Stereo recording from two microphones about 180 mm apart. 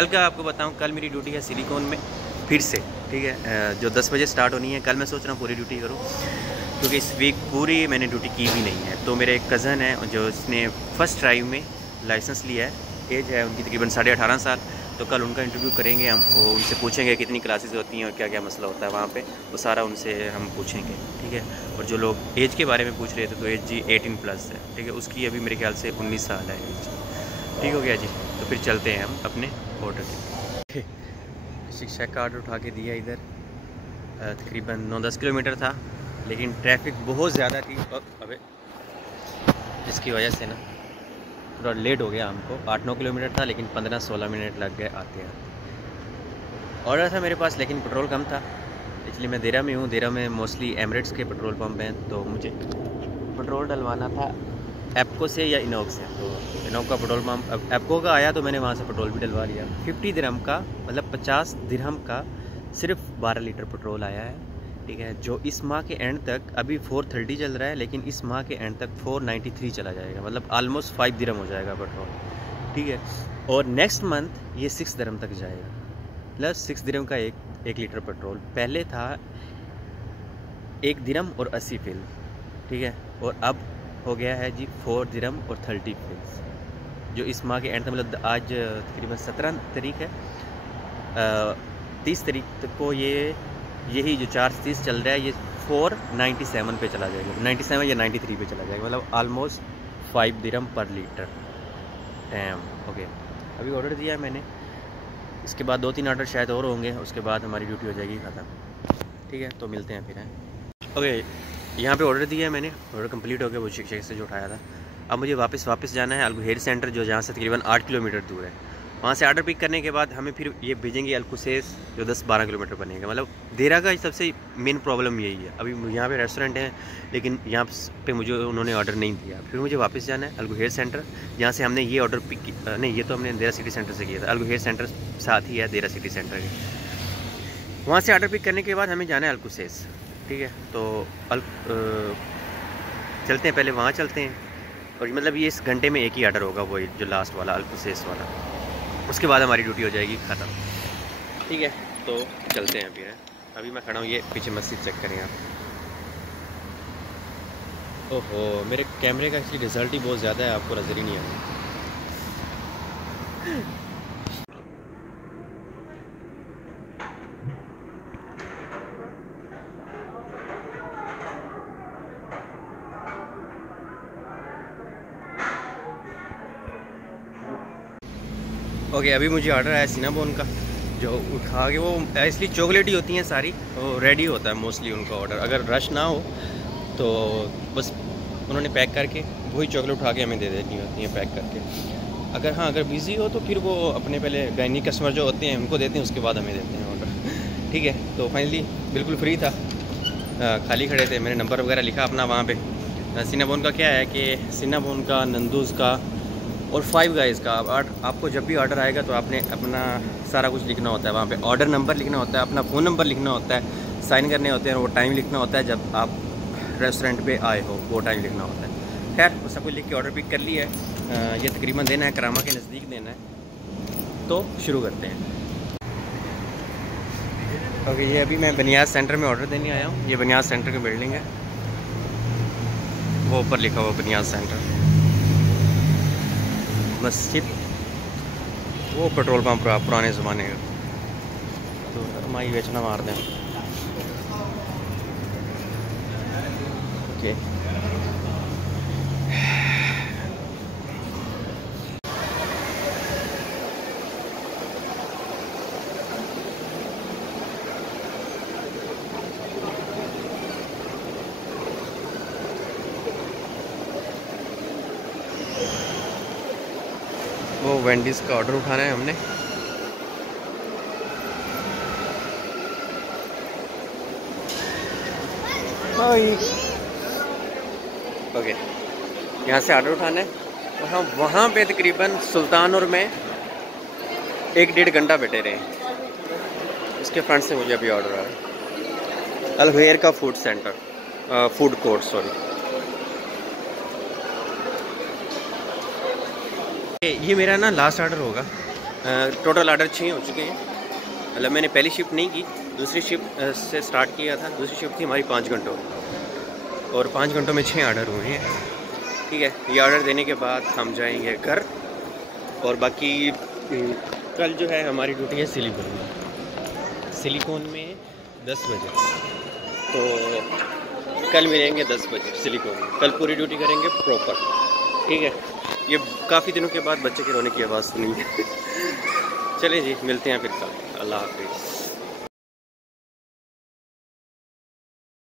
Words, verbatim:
कल का आपको बताऊं, कल मेरी ड्यूटी है सिलिकॉन में फिर से, ठीक है, जो दस बजे स्टार्ट होनी है। कल मैं सोच रहा हूँ पूरी ड्यूटी करूँ, क्योंकि इस वीक पूरी मैंने ड्यूटी की भी नहीं है। तो मेरे एक कज़न है जो इसने फ़र्स्ट ड्राइव में लाइसेंस लिया है, एज है उनकी तकरीबन साढ़े अठारह साल। तो कल उनका इंटरव्यू करेंगे हम, वो उनसे पूछेंगे कितनी क्लासेस होती हैं और क्या क्या मसला होता है वहाँ पे, वो सारा उनसे हम पूछेंगे, ठीक है। और जो लोग एज के बारे में पूछ रहे थे, तो एज जी एटीन प्लस है, ठीक है, उसकी अभी मेरे ख्याल से उन्नीस साल है एज। ठीक हो गया जी, तो फिर चलते हैं हम अपने ऑर्डर के। शिक्षा का ऑर्डर उठा के दिया इधर, तकरीबन नौ दस किलोमीटर था, लेकिन ट्रैफिक बहुत ज़्यादा थी और अबे जिसकी वजह से ना थोड़ा लेट हो गया हमको। आठ नौ किलोमीटर था, लेकिन पंद्रह सोलह मिनट लग गए आते आते। ऑर्डर था मेरे पास, लेकिन पेट्रोल कम था, इसलिए मैं देरा में हूँ। देरा में मोस्टली एमरेट्स के पेट्रोल पंप हैं, तो मुझे पेट्रोल डलवाना था एप्को से या इनोक से। तो इनोक का पेट्रोल पंप अब एप्को का आया, तो मैंने वहाँ से पेट्रोल भी डलवा लिया। फिफ्टी दिरहम का, मतलब पचास दिरहम का सिर्फ बारह लीटर पेट्रोल आया है, ठीक है, जो इस माह के एंड तक, अभी फोर थर्टी चल रहा है, लेकिन इस माह के एंड तक फोर नाइन्टी थ्री चला जाएगा, मतलब आलमोस्ट फाइव दिरहम हो जाएगा पेट्रोल, ठीक है। और नेक्स्ट मंथ ये सिक्स दिरहम तक जाएगा, प्लस सिक्स दिरहम का एक एक लीटर पेट्रोल। पहले था एक दिरहम और अस्सी फिल, ठीक है, और अब हो गया है जी फोर दिरहम और थर्टी फिल्स, जो इस माह के एंड तक, मतलब आज तकरीबन सत्रह तारीख है, तीस तारीख तक को ये यही जो चार से तीस चल रहा है, ये फोर नाइन्टी सेवन पे चला जाएगा, नाइन्टी सेवन या नाइन्टी थ्री पे चला जाएगा, मतलब आलमोस्ट फाइव दिरहम पर लीटर। टैम ओके, अभी ऑर्डर दिया है मैंने, इसके बाद दो तीन ऑर्डर शायद और होंगे, उसके बाद हमारी ड्यूटी हो जाएगी ख़त्म, ठीक है। तो मिलते हैं फिर हैं। ओके, यहाँ पे ऑर्डर दिया है मैंने, ऑर्डर कंप्लीट हो गया, वो शिक्षक से जो उठाया था। अब मुझे वापस वापस जाना है अलकुसैर सेंटर, जो जहाँ से तकरीबन आठ किलोमीटर दूर है। वहाँ से ऑर्डर पिक करने के बाद हमें फिर ये भेजेंगे अलकुसैर, जो दस बारह किलोमीटर बनेगा। मतलब देरा का सबसे मेन प्रॉब्लम यही है। अभी यहाँ पे रेस्टोरेंट है, लेकिन यहाँ पे मुझे उन्होंने ऑर्डर नहीं दिया। फिर मुझे वापस जाना है अलकुसैर सेंटर, जहाँ से हमने ये ऑर्डर पिक किया, नहीं ये तो हमने देरा सिटी सेंटर से किया था, अलकुसैर सेंटर साथ ही है देरा सिटी सेंटर के। वहाँ से ऑर्डर पिक करने के बाद हमें जाना है अलकुसैर, ठीक है। तो अल चलते हैं, पहले वहाँ चलते हैं, और मतलब ये इस घंटे में एक ही ऑर्डर होगा, वही जो लास्ट वाला अलकुसैर वाला, उसके बाद हमारी ड्यूटी हो जाएगी ख़त्म, ठीक है। तो चलते हैं फिर। अभी मैं खड़ा हूँ, ये पीछे मस्जिद चेक करें आप। ओहो, मेरे कैमरे का एक्चुअली रिजल्ट ही बहुत ज़्यादा है, आपको नज़र ही नहीं आया। ओके okay, अभी मुझे ऑर्डर आया सिनामोन का, जो उठा के वो इसलिए चॉकलेट ही होती हैं सारी, वो रेडी होता है मोस्टली उनका ऑर्डर। अगर रश ना हो तो बस उन्होंने पैक करके वही चॉकलेट उठा के हमें दे देनी होती है पैक करके। अगर हाँ अगर बिज़ी हो तो फिर वो अपने पहले डाइनिंग कस्टमर जो होते हैं उनको देते हैं, उसके बाद हमें देते हैं ऑर्डर। ठीक है, तो फाइनली बिल्कुल फ्री था, खाली खड़े थे, मैंने नंबर वगैरह लिखा अपना वहाँ पे। सिनामोन का क्या है कि सिनामोन का, नंदूज़ का और फाइव गाइज़ का आप, आपको जब भी ऑर्डर आएगा तो आपने अपना सारा कुछ लिखना होता है वहाँ पे, ऑर्डर नंबर लिखना होता है, अपना फ़ोन नंबर लिखना होता है, साइन करने होते हैं, वो टाइम लिखना होता है जब आप रेस्टोरेंट पे आए हो, वो टाइम लिखना होता है। खैर वो सब कुछ लिख के ऑर्डर पिक कर लिया है। ये तकरीबन देना है करामा के नज़दीक देना है, तो शुरू करते हैं। ओके, ये अभी मैं बनियाद सेंटर में ऑर्डर देने आया हूँ। ये बनियाद सेंटर की बिल्डिंग है, वो ऊपर लिखा हुआ बनियाद सेंटर मस्जिद, वो पेट्रोल पंप पुराने ज़माने का, तो माई बेचना मार दें। ओके वो वेंडीज़ का ऑर्डर उठाना है हमने। ओके, यहाँ से ऑर्डर उठाना है और हम वहाँ पे तकरीबन सुल्तानपुर में एक डेढ़ घंटा बैठे रहे। इसके फ्रंट से मुझे अभी ऑर्डर आया, अल खैर का food centre, food court sorry. ये मेरा ना लास्ट ऑर्डर होगा, टोटल ऑर्डर छः हो चुके हैं। मतलब मैंने पहली शिफ्ट नहीं की, दूसरी शिफ्ट से स्टार्ट किया था, दूसरी शिफ्ट थी हमारी पाँच घंटों और पाँच घंटों में छः ऑर्डर हुए हैं। ठीक है, ये ऑर्डर देने के बाद हम जाएंगे घर और बाकी कल जो है हमारी ड्यूटी है सिलिकॉन में, सिलिकॉन में दस बजे, तो कल मिलेंगे दस बजे सिलिकॉन में, कल पूरी ड्यूटी करेंगे प्रॉपर। ठीक है, ये काफ़ी दिनों के बाद बच्चे के रोने की आवाज़ सुनी है। चलिए जी, मिलते हैं फिर कल। अल्लाह हाफिज़।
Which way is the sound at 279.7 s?
10° left (ahead or behind).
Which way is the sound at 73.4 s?
10° left (ahead or behind).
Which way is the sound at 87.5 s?
5° left (ahead or behind).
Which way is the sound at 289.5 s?
20° left (ahead or behind).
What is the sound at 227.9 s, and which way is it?
Speech, 15° left (ahead or behind).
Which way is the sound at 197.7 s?
5° left (ahead or behind).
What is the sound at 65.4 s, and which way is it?
Speech, 5° left (ahead or behind).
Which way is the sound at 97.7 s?
15° left (ahead or behind).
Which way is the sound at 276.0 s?
15° left (ahead or behind).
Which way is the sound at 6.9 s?
5° left (ahead or behind).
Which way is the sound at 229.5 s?
25° left (ahead or behind).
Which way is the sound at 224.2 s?
10° left (ahead or behind).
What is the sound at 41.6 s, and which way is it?
Speech, 10° left (ahead or behind).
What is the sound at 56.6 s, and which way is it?
Speech, centre (ahead or behind).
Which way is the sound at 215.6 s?
5° left (ahead or behind).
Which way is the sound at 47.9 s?
5° left (ahead or behind).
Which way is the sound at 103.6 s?
20° left (ahead or behind).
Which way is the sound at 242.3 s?
Centre (ahead or behind).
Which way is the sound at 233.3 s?
5° left (ahead or behind).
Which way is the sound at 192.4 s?
Centre (ahead or behind).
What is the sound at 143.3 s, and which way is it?
Speech, centre (ahead or behind).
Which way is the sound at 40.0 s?
5° left (ahead or behind).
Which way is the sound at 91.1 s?
5° left (ahead or behind).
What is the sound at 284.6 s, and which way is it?
Speech, 5° left (ahead or behind).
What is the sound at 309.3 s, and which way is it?
Speech, 5° left (ahead or behind).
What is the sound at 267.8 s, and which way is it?
Speech, centre (ahead or behind).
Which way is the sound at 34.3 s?
5° left (ahead or behind).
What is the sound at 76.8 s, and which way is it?
Speech, 5° left (ahead or behind).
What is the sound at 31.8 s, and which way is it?
Speech, 5° left (ahead or behind).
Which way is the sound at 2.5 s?
Centre (ahead or behind).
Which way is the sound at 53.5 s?
5° right (ahead or behind).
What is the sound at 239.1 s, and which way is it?
Speech, centre (ahead or behind).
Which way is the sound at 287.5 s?
5° left (ahead or behind).